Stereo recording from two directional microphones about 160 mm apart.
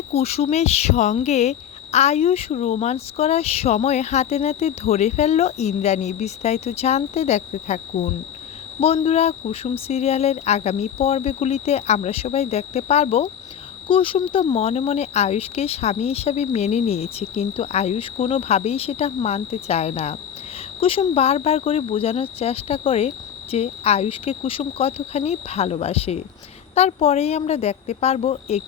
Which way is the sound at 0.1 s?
40° left (ahead or behind).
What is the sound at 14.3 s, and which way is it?
Speech, 40° left (ahead or behind).